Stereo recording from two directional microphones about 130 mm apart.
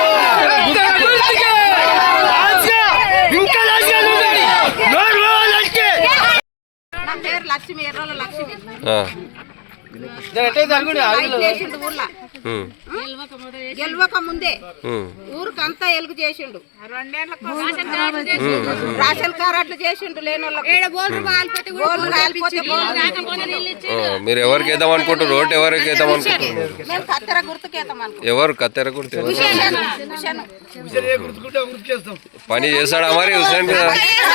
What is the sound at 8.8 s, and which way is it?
Speech, 15° right (ahead or behind).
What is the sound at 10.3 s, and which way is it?
Speech, 75° right (ahead or behind).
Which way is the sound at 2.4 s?
40° right (ahead or behind).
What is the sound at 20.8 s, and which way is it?
Speech, 60° right (ahead or behind).